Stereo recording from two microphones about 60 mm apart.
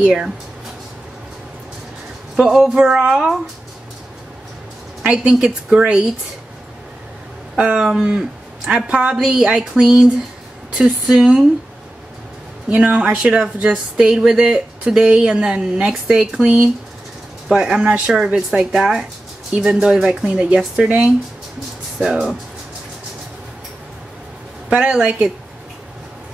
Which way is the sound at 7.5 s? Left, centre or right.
Centre.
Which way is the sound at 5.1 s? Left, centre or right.
Centre.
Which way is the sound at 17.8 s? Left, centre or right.
Right.